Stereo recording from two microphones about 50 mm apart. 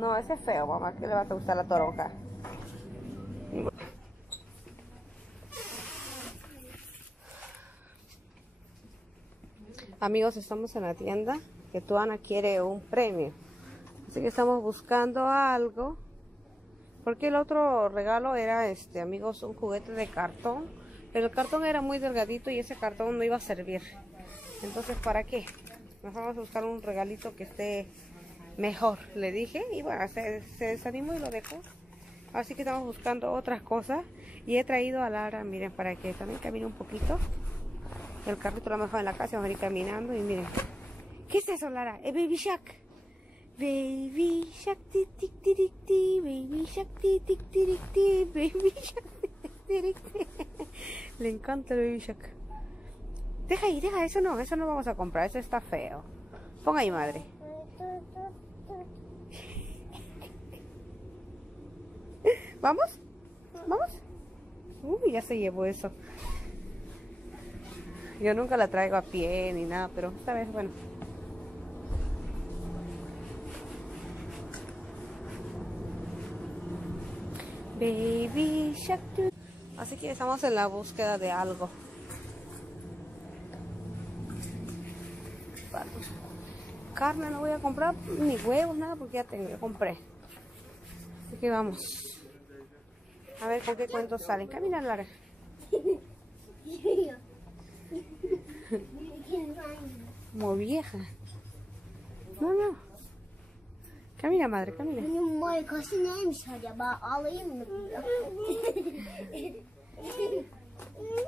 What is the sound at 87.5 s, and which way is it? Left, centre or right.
Speech, right.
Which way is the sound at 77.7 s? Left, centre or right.
Right.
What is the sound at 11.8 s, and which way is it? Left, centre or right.
A woman's voice, right.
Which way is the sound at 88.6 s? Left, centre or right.
Right.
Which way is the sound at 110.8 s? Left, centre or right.
Left.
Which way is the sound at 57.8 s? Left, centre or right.
Left.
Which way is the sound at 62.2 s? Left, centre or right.
Right.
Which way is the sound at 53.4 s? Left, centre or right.
Right.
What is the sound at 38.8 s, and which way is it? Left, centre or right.
A woman's voice, right.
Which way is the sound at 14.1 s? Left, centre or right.
Right.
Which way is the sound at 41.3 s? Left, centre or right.
Right.